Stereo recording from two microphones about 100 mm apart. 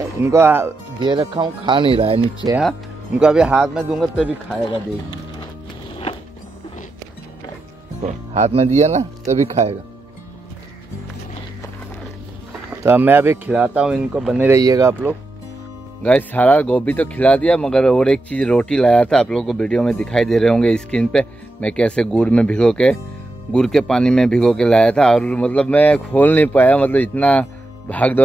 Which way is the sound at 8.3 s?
90° right.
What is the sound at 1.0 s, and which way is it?
Speech, 50° right (ahead or behind).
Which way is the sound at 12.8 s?
20° right (ahead or behind).